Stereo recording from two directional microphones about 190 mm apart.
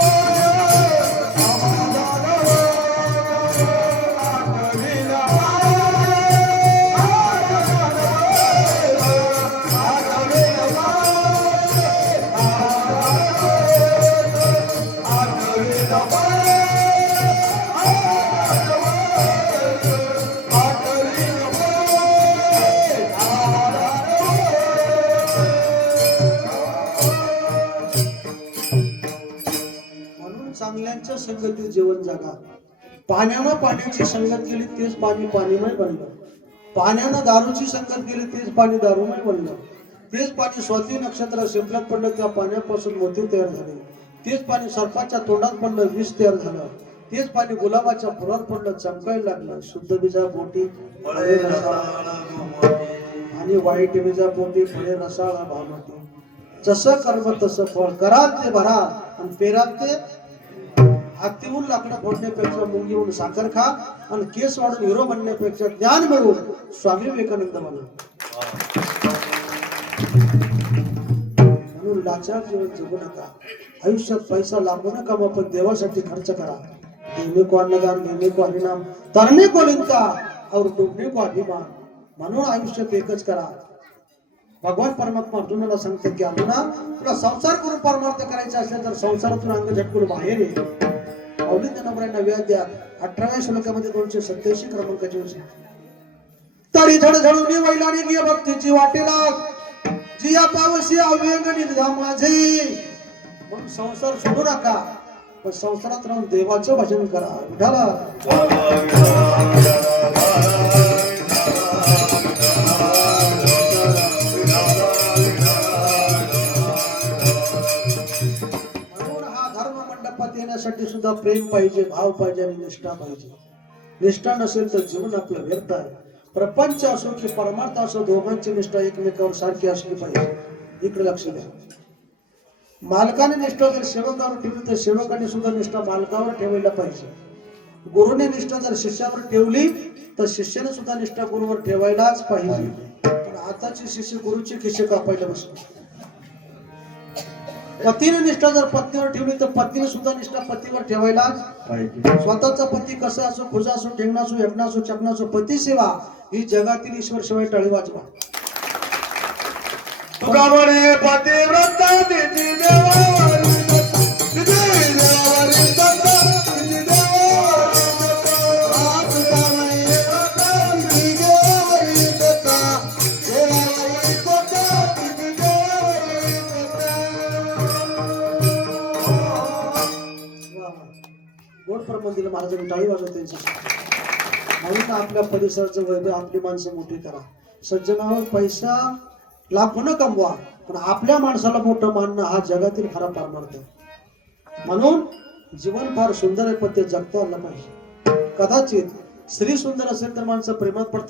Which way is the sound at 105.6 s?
50° right (ahead or behind).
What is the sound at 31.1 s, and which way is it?
Speech, 50° right (ahead or behind).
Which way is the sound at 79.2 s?
50° right (ahead or behind).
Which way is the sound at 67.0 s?
50° right (ahead or behind).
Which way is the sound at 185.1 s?
50° right (ahead or behind).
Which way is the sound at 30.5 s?
50° right (ahead or behind).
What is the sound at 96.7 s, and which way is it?
A man's voice, 50° right (ahead or behind).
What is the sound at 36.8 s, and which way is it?
Speech, 50° right (ahead or behind).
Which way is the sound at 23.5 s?
65° right (ahead or behind).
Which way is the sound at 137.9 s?
50° right (ahead or behind).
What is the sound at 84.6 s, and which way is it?
A man's voice, 50° right (ahead or behind).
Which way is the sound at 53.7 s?
50° right (ahead or behind).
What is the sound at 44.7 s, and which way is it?
A man's voice, 50° right (ahead or behind).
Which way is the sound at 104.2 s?
50° right (ahead or behind).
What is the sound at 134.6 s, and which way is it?
Speech, 50° right (ahead or behind).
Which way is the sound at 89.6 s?
50° right (ahead or behind).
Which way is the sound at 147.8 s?
50° right (ahead or behind).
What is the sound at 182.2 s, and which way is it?
Speech, 50° right (ahead or behind).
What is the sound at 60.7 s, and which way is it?
Tabla, 50° right (ahead or behind).